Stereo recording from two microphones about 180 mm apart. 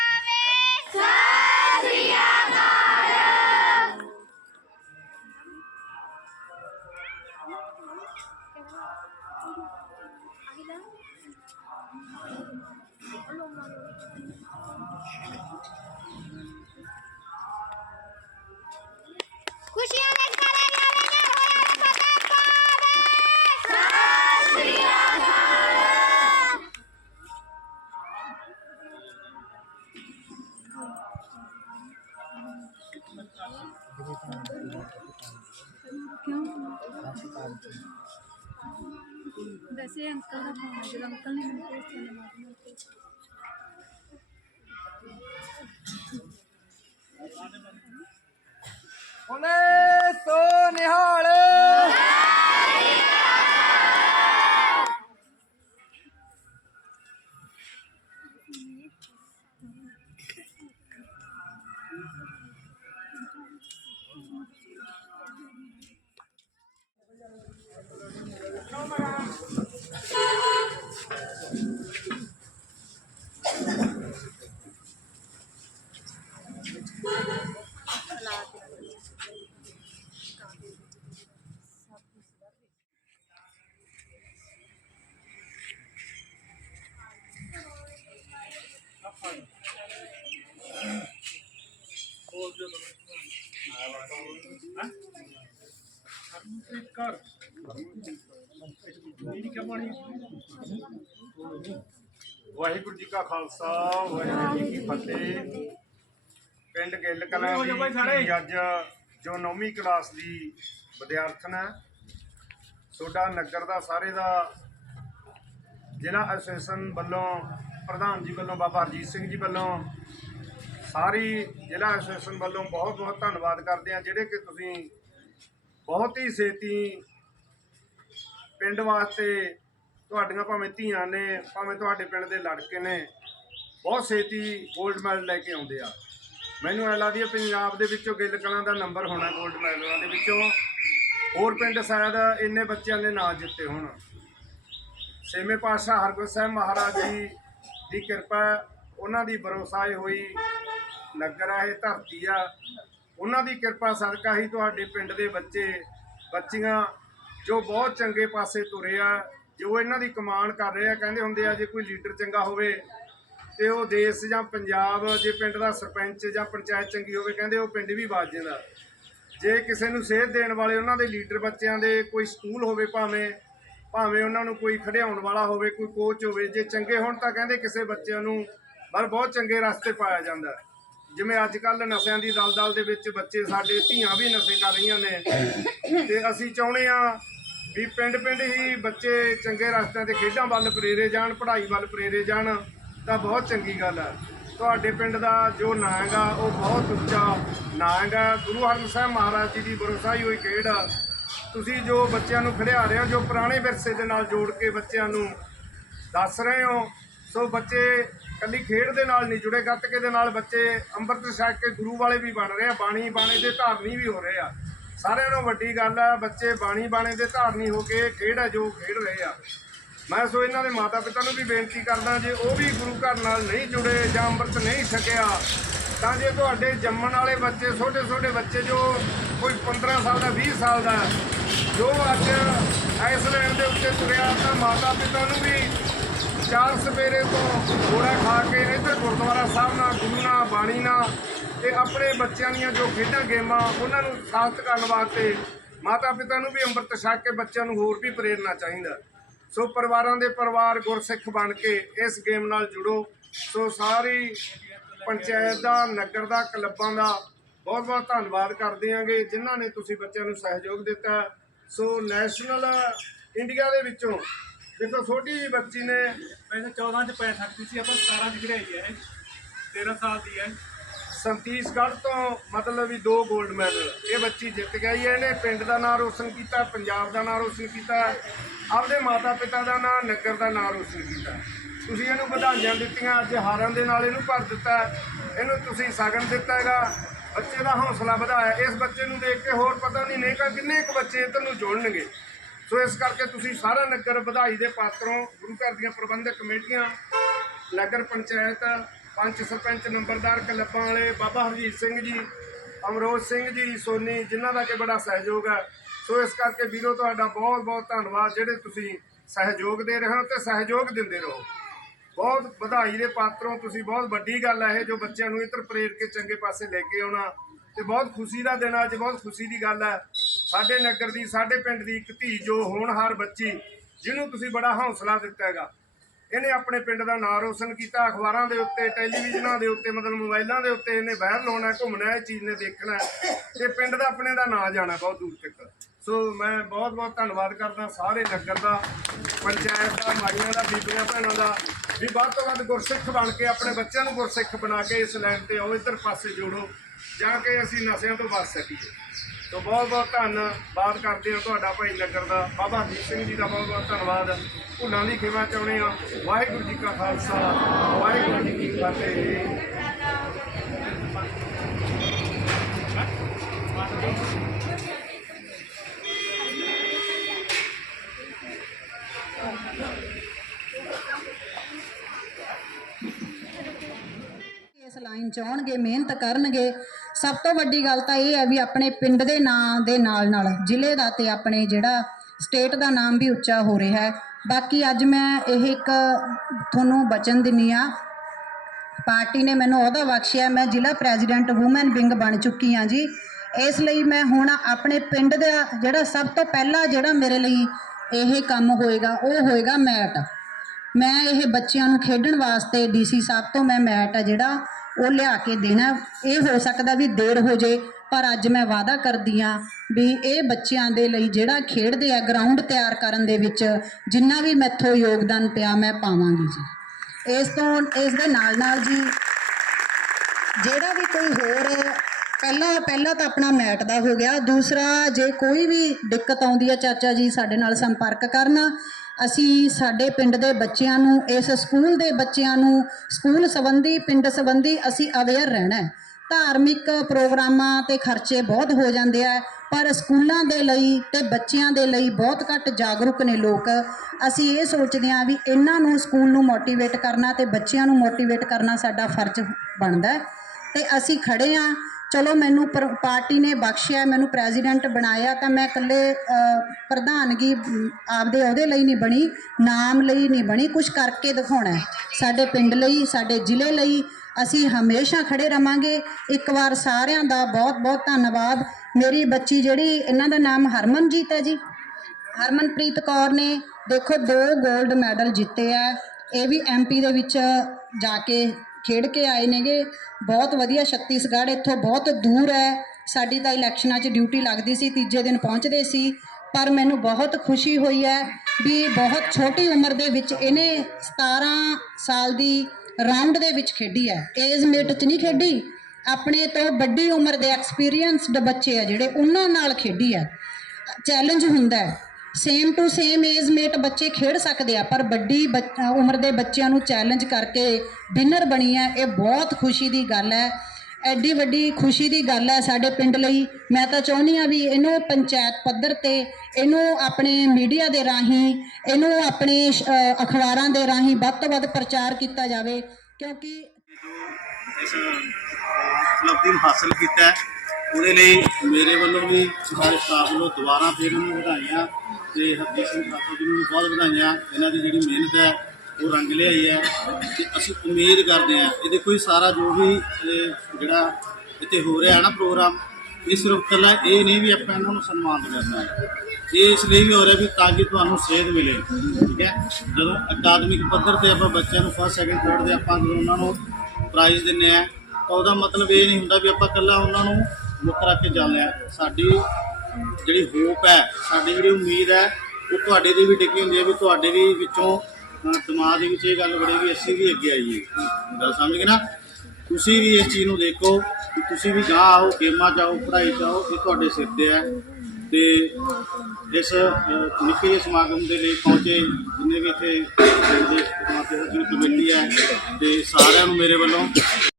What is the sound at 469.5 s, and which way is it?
Speech, 20° right (ahead or behind).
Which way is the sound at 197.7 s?
5° right (ahead or behind).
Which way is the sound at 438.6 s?
Centre (ahead or behind).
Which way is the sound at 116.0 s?
10° right (ahead or behind).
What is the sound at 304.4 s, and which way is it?
A man's voice, 15° right (ahead or behind).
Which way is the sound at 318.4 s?
5° right (ahead or behind).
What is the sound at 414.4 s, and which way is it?
Speech, 5° left (ahead or behind).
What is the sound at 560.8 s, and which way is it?
A man's voice, 30° left (ahead or behind).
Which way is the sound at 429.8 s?
5° left (ahead or behind).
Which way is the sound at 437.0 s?
5° left (ahead or behind).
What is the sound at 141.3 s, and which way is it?
A man's voice, 15° right (ahead or behind).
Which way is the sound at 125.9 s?
10° right (ahead or behind).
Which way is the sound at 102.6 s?
10° right (ahead or behind).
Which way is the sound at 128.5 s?
5° right (ahead or behind).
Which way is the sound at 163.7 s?
10° right (ahead or behind).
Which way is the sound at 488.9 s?
5° left (ahead or behind).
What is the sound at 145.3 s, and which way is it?
A man's voice, 10° right (ahead or behind).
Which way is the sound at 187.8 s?
5° right (ahead or behind).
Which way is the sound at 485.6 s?
70° left (ahead or behind).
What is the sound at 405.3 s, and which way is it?
Speech, 5° left (ahead or behind).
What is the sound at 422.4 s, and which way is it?
A woman's voice, 20° left (ahead or behind).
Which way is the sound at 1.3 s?
10° right (ahead or behind).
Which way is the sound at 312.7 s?
10° right (ahead or behind).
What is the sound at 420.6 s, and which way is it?
Speech, 15° left (ahead or behind).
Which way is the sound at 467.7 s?
20° right (ahead or behind).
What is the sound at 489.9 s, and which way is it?
A man's voice, 65° left (ahead or behind).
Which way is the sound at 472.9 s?
5° left (ahead or behind).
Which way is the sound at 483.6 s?
65° left (ahead or behind).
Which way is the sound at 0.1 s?
5° left (ahead or behind).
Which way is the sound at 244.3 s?
10° right (ahead or behind).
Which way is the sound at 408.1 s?
Centre (ahead or behind).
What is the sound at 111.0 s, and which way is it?
Speech, 5° right (ahead or behind).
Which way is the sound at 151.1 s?
10° right (ahead or behind).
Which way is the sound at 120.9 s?
10° right (ahead or behind).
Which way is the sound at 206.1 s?
5° right (ahead or behind).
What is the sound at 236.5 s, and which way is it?
A man's voice, 5° right (ahead or behind).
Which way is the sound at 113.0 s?
5° right (ahead or behind).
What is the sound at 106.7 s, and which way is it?
A man's voice, 5° right (ahead or behind).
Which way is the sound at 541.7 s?
25° left (ahead or behind).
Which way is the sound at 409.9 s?
15° right (ahead or behind).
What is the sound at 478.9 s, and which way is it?
A woman's voice, 60° left (ahead or behind).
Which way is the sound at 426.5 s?
Centre (ahead or behind).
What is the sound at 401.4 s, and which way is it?
Speech, 5° left (ahead or behind).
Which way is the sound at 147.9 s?
10° right (ahead or behind).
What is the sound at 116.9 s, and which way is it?
A man's voice, 10° right (ahead or behind).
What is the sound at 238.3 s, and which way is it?
A man's voice, 5° right (ahead or behind).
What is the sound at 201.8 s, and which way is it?
Speech, 5° right (ahead or behind).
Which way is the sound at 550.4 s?
30° left (ahead or behind).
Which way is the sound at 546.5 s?
30° left (ahead or behind).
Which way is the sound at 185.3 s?
25° left (ahead or behind).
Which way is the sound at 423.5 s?
45° left (ahead or behind).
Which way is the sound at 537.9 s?
30° left (ahead or behind).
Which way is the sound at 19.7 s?
45° left (ahead or behind).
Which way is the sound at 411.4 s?
5° left (ahead or behind).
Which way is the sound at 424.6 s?
25° left (ahead or behind).